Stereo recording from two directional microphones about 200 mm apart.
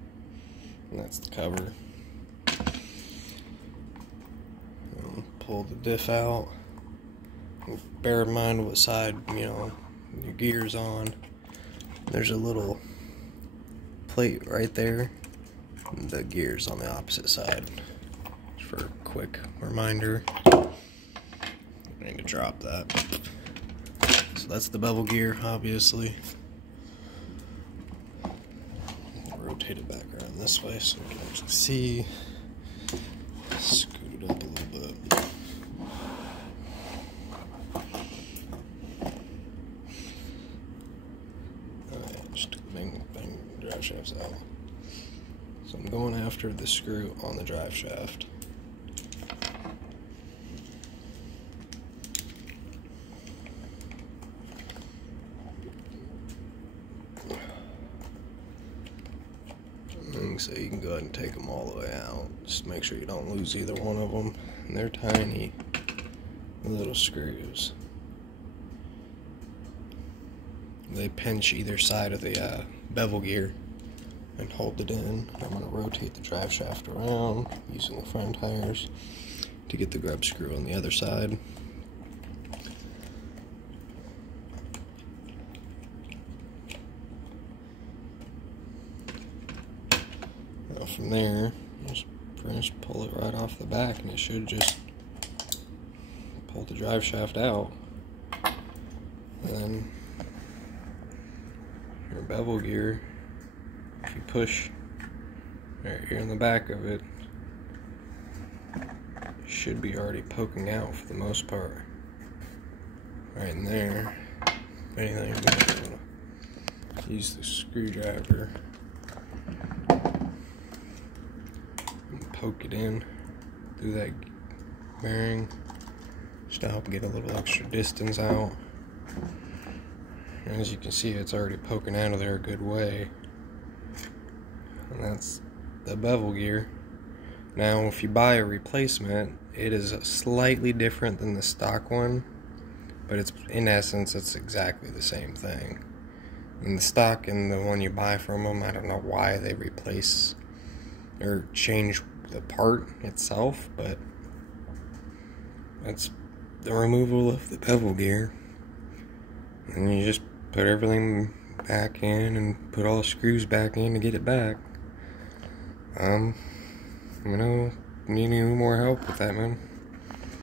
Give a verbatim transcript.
And that's the cover. And pull the diff out. Bear in mind what side, you know, your gear's on. There's a little plate right there. The gear's on the opposite side. Just for a quick reminder. I need to drop that. So that's the bevel gear, obviously. Rotate it back around this way so we can actually see. Scoot it up a little bit. Alright, just bang, bang, drive shafts out. So I'm going after the screw on the drive shaft. So you can go ahead and take them all the way out. Just make sure you don't lose either one of them. And they're tiny little screws. They pinch either side of the uh, bevel gear and hold it in. I'm going to rotate the drive shaft around using the front tires to get the grub screw on the other side. From there, just pretty much pull it right off the back, and it should just pull the drive shaft out. And then your bevel gear, if you push right here in the back of it, it should be already poking out for the most part. Right in there. If anything, you're going to use the screwdriver. Poke it in through that bearing just to help get a little extra distance out. And as you can see, it's already poking out of there a good way. And that's the bevel gear. Now, if you buy a replacement, it is slightly different than the stock one, but it's in essence, it's exactly the same thing. And the stock and the one you buy from them, I don't know why they replace or change the part itself, but that's the removal of the bevel gear, and you just put everything back in and put all the screws back in to get it back. Um, you know, need any more help with that, man?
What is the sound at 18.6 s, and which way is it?
Dog, 35° left (ahead or behind).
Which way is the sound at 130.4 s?
35° left (ahead or behind).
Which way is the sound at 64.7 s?
25° left (ahead or behind).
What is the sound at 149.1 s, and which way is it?
Speech, 40° left (ahead or behind).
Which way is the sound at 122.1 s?
40° left (ahead or behind).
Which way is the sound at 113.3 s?
40° left (ahead or behind).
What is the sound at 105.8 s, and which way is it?
Speech, 30° left (ahead or behind).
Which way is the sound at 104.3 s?
30° left (ahead or behind).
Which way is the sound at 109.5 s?
25° left (ahead or behind).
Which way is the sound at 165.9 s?
40° left (ahead or behind).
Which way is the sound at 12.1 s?
20° left (ahead or behind).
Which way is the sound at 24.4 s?
25° left (ahead or behind).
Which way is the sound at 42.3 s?
40° left (ahead or behind).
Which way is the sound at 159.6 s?
35° left (ahead or behind).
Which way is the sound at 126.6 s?
45° left (ahead or behind).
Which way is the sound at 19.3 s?
35° left (ahead or behind).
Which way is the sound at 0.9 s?
30° left (ahead or behind).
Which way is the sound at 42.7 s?
30° left (ahead or behind).